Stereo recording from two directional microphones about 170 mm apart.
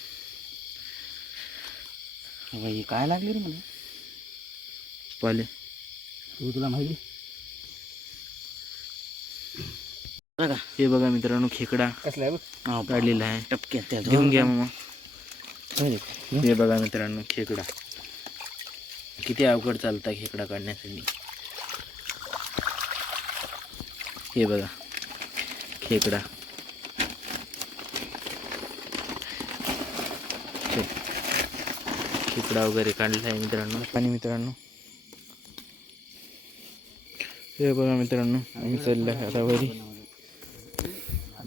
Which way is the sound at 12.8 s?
5° right (ahead or behind).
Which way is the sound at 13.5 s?
40° right (ahead or behind).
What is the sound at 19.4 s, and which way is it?
Speech, 5° left (ahead or behind).